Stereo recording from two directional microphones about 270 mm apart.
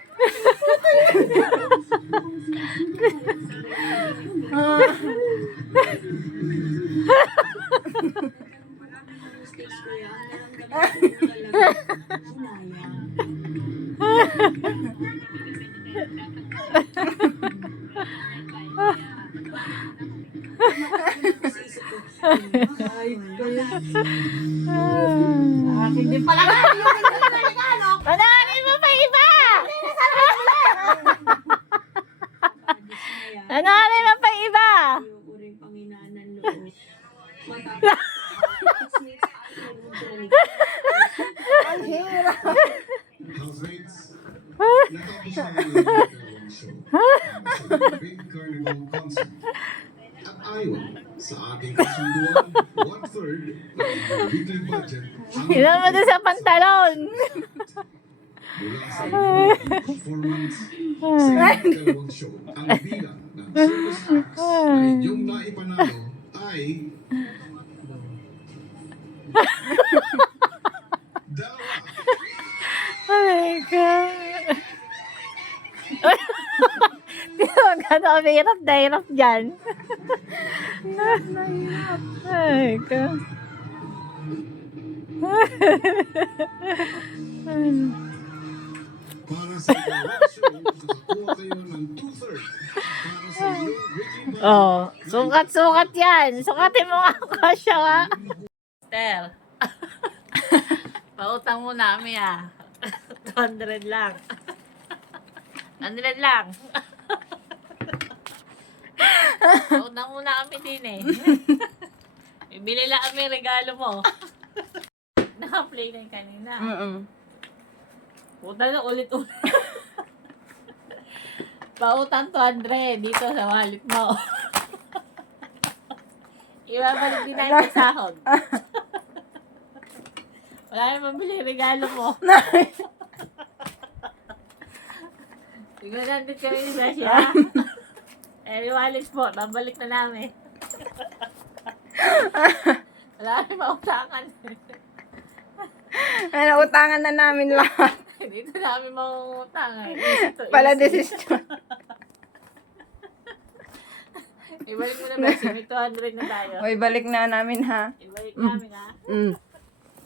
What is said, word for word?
Hindi pala ka. Panarin mo pa iba. Panarin mo pa iba. Ang hirap. Ayon sa ating kasunduan, one-third ng weekly budget hilang mo doon sa pantalon. Mula sa performance sa ikalawang show, ang bilang ng service acts na inyong naipanalo ay dalawa. Oh my God. Gano'n, may hirap na hirap dyan. Hirap na hirap. Ay, ka. Para sa ikalawang show, nakakuha kayo ng two-thirds. Para sa iyong weekly budget. Oh, sukat-sukat yan. Sukatin mo nga ako siya nga. Esther. Pautang mo namin ah. two hundred lang. one hundred lang. Pautang mo na kami din eh. Ibili lang kami regalo mo. Naka-play na yung kanina. Mm-mm. Puta na ulit-ulit. Pautang two hundred dito sa wallet mo. Ibabalik din na yung sahod. Wala na mabili regalo mo. Tignan natin kami ni Sasha. Eh, wallet po. Nabalik na namin. Wala na mautangan. Ay, nautangan na namin lahat. Dito namin mautangan. Pala desisyon. Ibalik mo na ba? May two hundred na tayo. O, ibalik na namin ha. Ibalik namin ha. Mm.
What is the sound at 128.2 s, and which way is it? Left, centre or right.
A woman's voice, centre.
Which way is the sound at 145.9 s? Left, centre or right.
Centre.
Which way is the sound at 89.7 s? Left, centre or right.
Centre.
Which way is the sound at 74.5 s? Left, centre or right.
Centre.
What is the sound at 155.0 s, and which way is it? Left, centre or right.
Speech, centre.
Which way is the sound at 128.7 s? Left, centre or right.
Centre.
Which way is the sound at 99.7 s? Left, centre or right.
Left.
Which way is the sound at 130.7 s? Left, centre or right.
Centre.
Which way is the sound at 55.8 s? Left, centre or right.
Centre.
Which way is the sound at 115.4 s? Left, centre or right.
Centre.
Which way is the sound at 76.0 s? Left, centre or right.
Centre.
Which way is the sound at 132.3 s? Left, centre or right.
Centre.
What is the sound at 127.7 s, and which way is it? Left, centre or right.
A woman's voice, centre.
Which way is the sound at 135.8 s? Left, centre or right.
Centre.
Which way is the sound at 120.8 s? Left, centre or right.
Right.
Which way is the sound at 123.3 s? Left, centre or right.
Centre.